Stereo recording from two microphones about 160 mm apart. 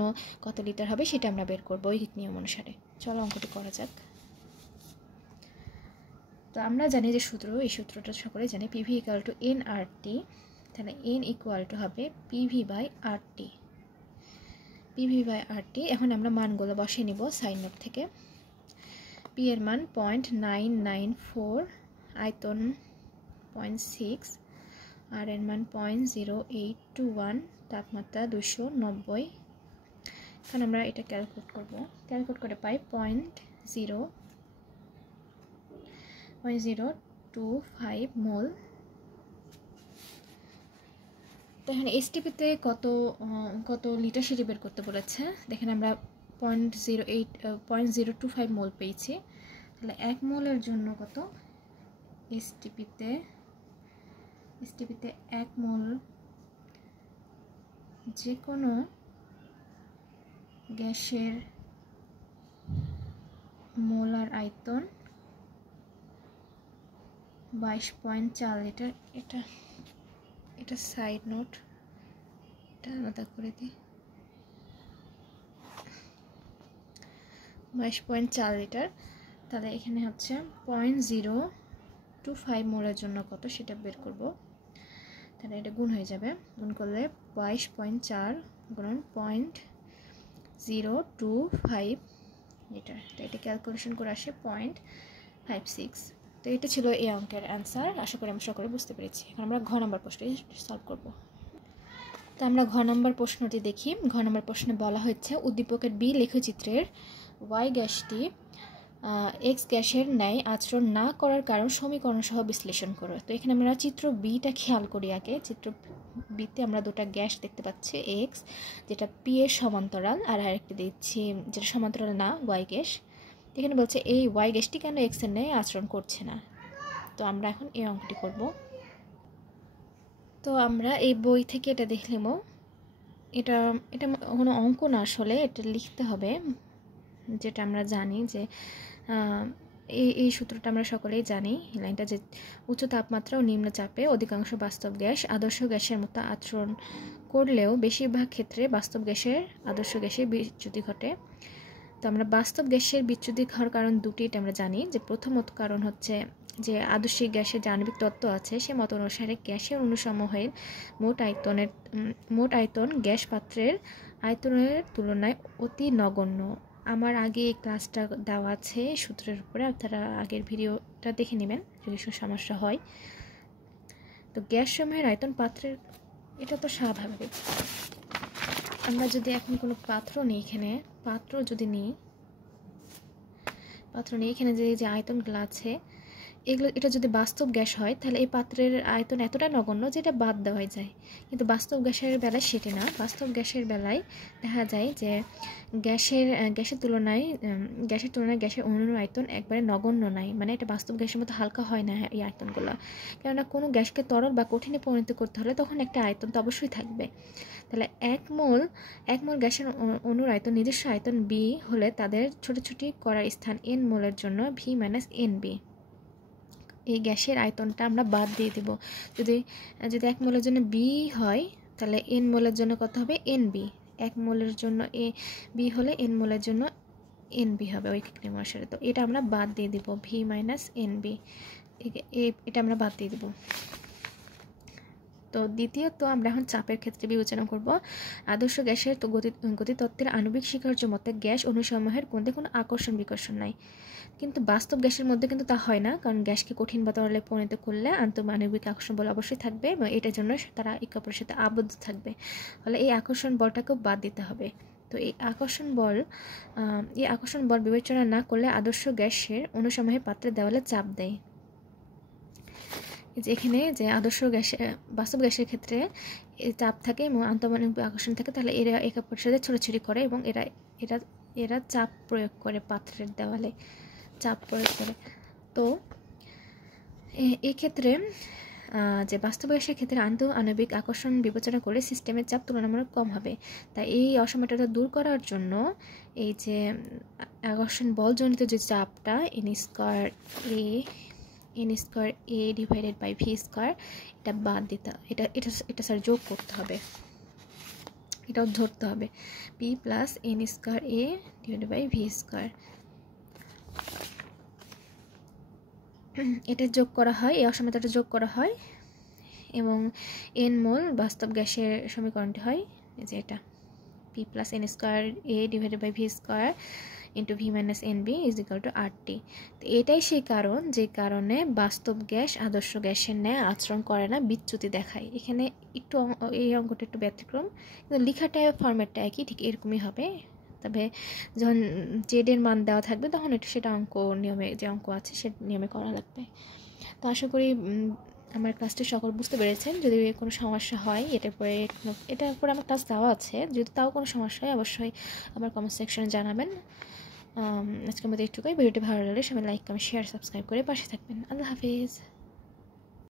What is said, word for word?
কত লিটার হবে সেটা আমরা বের করবো ওই নিয়ম অনুসারে। চলো অঙ্কটি করা যাক। তো আমরা জানি যে সূত্র, এই সূত্রটা সকলে জানি, পিভি ইকুয়াল টু এন আর টি। তাহলে এন ইকুয়াল টু হবে PV by R T, PV by আর টি। এখন আমরা মানগুলো বসে নিব সাইন নোট থেকে। পি এর মান পয়েন্ট নাইন নাইন ফোর, আয়তন পয়েন্ট সিক্স, আর এর মান point zero eight two one, তাপমাত্রা দুশো নব্বই। এখন আমরা এটা ক্যালকুলেট করব, ক্যালকুলেট করে পাই point zero point zero two five মোল। তো এখানে এইচটিপিতে কত কত লিটার সেটি বের করতে বলেছে। দেখেন আমরা point zero eight point zero two five মোল পেয়েছি। তাহলে এক মোলের জন্য কত এইচটিপিতে, এইচটিপিতে এক মোল যে কোনো গ্যাসের মোলার আয়তন বাইশ পয়েন্ট চার লিটার। এটা এটা সাইড নোট, এটা আলাদা করে দিই। বাইশ পয়েন্ট চার লিটার। তাহলে এখানে হচ্ছে পয়েন্ট জিরো টু ফাইভ মোলের জন্য কত সেটা বের করব। তাহলে এটা গুণ হয়ে যাবে, গুণ করলে বাইশ পয়েন্ট চার গুণন point zero two five litre. তো এটা ক্যালকুলেশন করে আসে পয়েন্ট ফাইভ সিক্স। তো এটা ছিল এই অঙ্কের অ্যান্সার। আশা করি আমরা সকলে বুঝতে পেরেছি। এখন আমরা ঘ নাম্বার প্রশ্নটি সলভ করব। তো আমরা ঘ নাম্বার প্রশ্নটি দেখি। ঘ নাম্বার প্রশ্নে বলা হয়েছে উদ্দীপকের বি লেখচিত্রের ওয়াই গ্যাসটি এক্স গ্যাসের ন্যায় আচরণ না করার কারণ সমীকরণ সহ বিশ্লেষণ করো। তো এখানে আমরা চিত্র বিটা খেয়াল করি আগে। চিত্র বিতে আমরা দুটো গ্যাস দেখতে পাচ্ছি, এক্স যেটা পি এর সমান্তরাল, আর আরেকটি দেখছি যেটা সমান্তরাল না, ওয়াই গ্যাস। এখানে বলছে এই ওয়াই গ্যাসটি কেন এক্স এর ন্যায় আচরণ করছে না। তো আমরা এখন এই অঙ্কটি করব। তো আমরা এই বই থেকে এটা দেখলাম, এটা এটা কোনো অঙ্ক না, আসলে এটা লিখতে হবে। যেটা আমরা জানি যে এই এই সূত্রটা আমরা সকলেই জানি, এই লাইনটা যে উচ্চ তাপমাত্রা ও নিম্ন চাপে অধিকাংশ বাস্তব গ্যাস আদর্শ গ্যাসের মতো আচরণ করলেও বেশিরভাগ ক্ষেত্রে বাস্তব গ্যাসের আদর্শ গ্যাসের বিচ্যুতি ঘটে। তো আমরা বাস্তব গ্যাসের বিচ্যুতি হওয়ার কারণ দুটি, এটা আমরা জানি। যে প্রথমত কারণ হচ্ছে যে আদর্শিক গ্যাসের যে আণবিক তত্ত্ব আছে সে মত অনুসারে গ্যাসের অনুসমূহের মোট আয়তনের মোট আয়তন গ্যাস পাত্রের আয়তনের তুলনায় অতি নগণ্য। আমার আগে ক্লাসটা দেওয়া আছে সূত্রের উপরে, আপনারা আগের ভিডিওটা দেখে নেবেন যদি সমস্যা হয়। তো গ্যাস সমূহের আয়তন পাত্রের, এটা তো স্বাভাবিক। আমরা যদি এখন কোনো পাত্র নিই, এখানে পাত্র যদি নিই, পাত্র নিয়ে এখানে যে যে আয়তনগুলো আছে এগুলো, এটা যদি বাস্তব গ্যাস হয় তাহলে এই পাত্রের আয়তন এতটা নগণ্য যেটা বাদ দেওয়া যায়, কিন্তু বাস্তব গ্যাসের বেলায় সেটা না। বাস্তব গ্যাসের বেলায় দেখা যায় যে গ্যাসের গ্যাসের তুলনায় গ্যাসের তুলনায় গ্যাসের অণুর আয়তন একবারে নগণ্য নাই, মানে এটা বাস্তব গ্যাসের মতো হালকা হয় না এই আয়তনগুলো। কেননা কোনো গ্যাসকে তরল বা কঠিনে পরিণত করতে হলে তখন একটা আয়তন তো অবশ্যই থাকবে। তাহলে এক মোল এক মোল গ্যাসের অণুর আয়তন নিজস্ব আয়তন বি হলে তাদের ছোটাছুটি করার স্থান এন মোলের জন্য ভি মাইনাস এন বি। এই গ্যাসের আয়তনটা আমরা বাদ দিয়ে দেব। যদি যদি এক মোলের জন্য বি হয় তাহলে এন মোলের জন্য কত হবে এন বি। এক মোলের জন্য এ বি হলে এন মোলের জন্য এন বি হবে ওই অনুসারে। তো এটা আমরা বাদ দিয়ে দিব, ভি মাইনাস এন বি, এটা আমরা বাদ দিয়ে দেব। তো দ্বিতীয়ত আমরা এখন চাপের ক্ষেত্রে বিবেচনা করব। আদর্শ গ্যাসের তো গতি গতিতত্ত্বের আণবিক স্বীকার্য মতে গ্যাস অণুসমূহের মধ্যে কোনো আকর্ষণ বিকর্ষণ নাই, কিন্তু বাস্তব গ্যাসের মধ্যে কিন্তু তা হয় না, কারণ গ্যাসকে কঠিন বা তরলে পরিণত করলে আন্তঃআণবিক আকর্ষণ বল অবশ্যই থাকবে এবং এটার জন্য তারা একে অপরের সাথে আবদ্ধ থাকবে। ফলে এই আকর্ষণ বলটাকেও বাদ দিতে হবে। তো এই আকর্ষণ বল এই আকর্ষণ বল বিবেচনা না করলে আদর্শ গ্যাসের অণুসমূহের পাত্রের দেওয়ালে চাপ দেয়। যে এখানে যে আদর্শ গ্যাসে বাস্তব গ্যাসের ক্ষেত্রে চাপ থাকে এবং আন্তঃআণবিক আকর্ষণ থাকে, তাহলে এরা একে অপরের সাথে ছোটাছুটি করে এবং এরা এরা এরা চাপ প্রয়োগ করে, পাত্রের দেওয়ালে চাপ প্রয়োগ করে। তো এই ক্ষেত্রে যে বাস্তব গ্যাসের ক্ষেত্রে আন্তঃআণবিক আকর্ষণ বিবেচনা করলে সিস্টেমের চাপ তুলনামূলক কম হবে। তাই এই অসমতাটা দূর করার জন্য এই যে আকর্ষণ বলজনিত যে চাপটা N square A N square A divided by V square, এটা বাদ দিতে এটা এটা এটা স্যার যোগ করতে হবে, এটাও ধরতে হবে, P plus N square A divided by V square. এটা যোগ করা হয়, এই অসমতাটা যোগ করা হয় এবং এন মোল বাস্তব গ্যাসের সমীকরণটি হয় যে এটা P plus N square A divided by V square into V minus N B is equal to আর টি। তো এটাই সেই কারণ যে কারণে বাস্তব গ্যাস আদর্শ গ্যাসের ন্যায় আচরণ করে না, বিচ্যুতি দেখায়। এখানে একটু এই অঙ্কটা একটু ব্যতিক্রম, কিন্তু লেখাটা ফরম্যাটটা একই, ঠিক এরকমই হবে। তবে যখন জেডের মান দেওয়া থাকবে তখন এটা সেটা অঙ্ক নিয়মে যে অঙ্ক আছে সে নিয়মে করা লাগবে। তো আশা করি আমার ক্লাসটি সকল বুঝতে পেরেছেন। যদি কোনো সমস্যা হয় এটার পরে এটার পরে আমার ক্লাস দেওয়া আছে, যদি তাও কোনো সমস্যা হয় অবশ্যই আমার কমেন্ট সেকশনে জানাবেন। আজকের মধ্যে একটুকুই। ভিডিওটি ভালো লাগলে সবাই লাইক কমেন্ট শেয়ার সাবস্ক্রাইব করে পাশে থাকবেন। আল্লাহ হাফিজ।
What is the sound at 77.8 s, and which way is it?
A woman's voice, 65° left (ahead or behind).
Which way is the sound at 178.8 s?
55° left (ahead or behind).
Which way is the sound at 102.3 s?
45° left (ahead or behind).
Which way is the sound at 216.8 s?
60° left (ahead or behind).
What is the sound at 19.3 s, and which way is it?
A woman's voice, 60° left (ahead or behind).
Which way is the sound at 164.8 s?
70° left (ahead or behind).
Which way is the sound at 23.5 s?
65° left (ahead or behind).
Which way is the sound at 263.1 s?
65° left (ahead or behind).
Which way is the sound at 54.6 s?
90° left.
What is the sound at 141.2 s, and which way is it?
Speech, 60° left (ahead or behind).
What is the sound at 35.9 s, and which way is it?
Speech, 75° left (ahead or behind).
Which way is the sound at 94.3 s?
70° left (ahead or behind).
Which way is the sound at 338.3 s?
60° left (ahead or behind).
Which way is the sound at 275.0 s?
65° left (ahead or behind).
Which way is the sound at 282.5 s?
65° left (ahead or behind).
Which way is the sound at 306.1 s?
75° left (ahead or behind).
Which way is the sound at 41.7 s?
40° left (ahead or behind).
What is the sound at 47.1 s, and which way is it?
A woman's voice, 70° left (ahead or behind).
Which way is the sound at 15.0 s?
55° left (ahead or behind).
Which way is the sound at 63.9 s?
90° left.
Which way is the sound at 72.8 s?
65° left (ahead or behind).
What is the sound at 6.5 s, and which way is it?
A woman's voice, 75° left (ahead or behind).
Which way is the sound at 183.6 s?
60° left (ahead or behind).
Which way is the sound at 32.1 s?
80° left.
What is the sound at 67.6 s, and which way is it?
A woman's voice, 90° left.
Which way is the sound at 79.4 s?
70° left (ahead or behind).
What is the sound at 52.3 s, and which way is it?
A woman's voice, 90° left.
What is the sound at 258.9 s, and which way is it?
Speech, 65° left (ahead or behind).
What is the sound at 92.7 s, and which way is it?
A woman's voice, 75° left (ahead or behind).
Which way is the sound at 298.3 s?
75° left (ahead or behind).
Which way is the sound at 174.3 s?
70° left (ahead or behind).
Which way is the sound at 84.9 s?
80° left.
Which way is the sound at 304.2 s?
55° left (ahead or behind).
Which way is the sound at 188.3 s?
60° left (ahead or behind).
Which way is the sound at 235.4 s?
65° left (ahead or behind).